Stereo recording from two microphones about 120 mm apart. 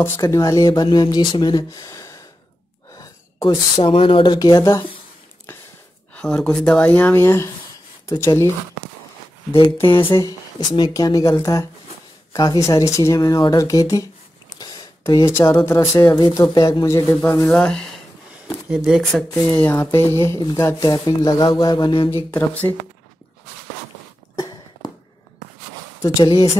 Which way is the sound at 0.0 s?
25° left (ahead or behind).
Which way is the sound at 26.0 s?
35° left (ahead or behind).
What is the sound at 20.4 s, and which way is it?
Speech, 30° left (ahead or behind).